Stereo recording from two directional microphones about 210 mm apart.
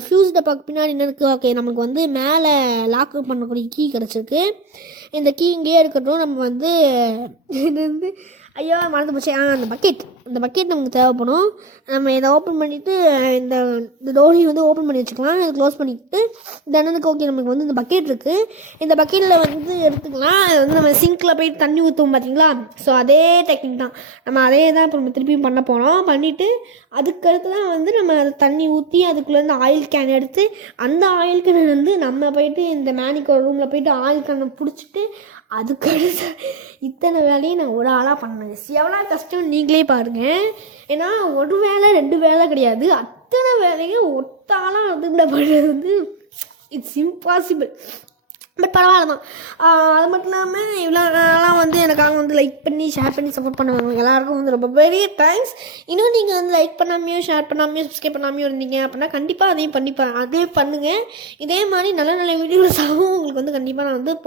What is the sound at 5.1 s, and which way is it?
Speech, 45° right (ahead or behind).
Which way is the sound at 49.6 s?
90° right.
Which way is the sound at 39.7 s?
90° right.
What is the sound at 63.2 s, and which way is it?
Music, 65° right (ahead or behind).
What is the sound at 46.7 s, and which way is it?
A child's voice, 80° right.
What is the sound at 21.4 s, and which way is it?
A woman's voice, 90° right.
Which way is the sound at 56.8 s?
60° right (ahead or behind).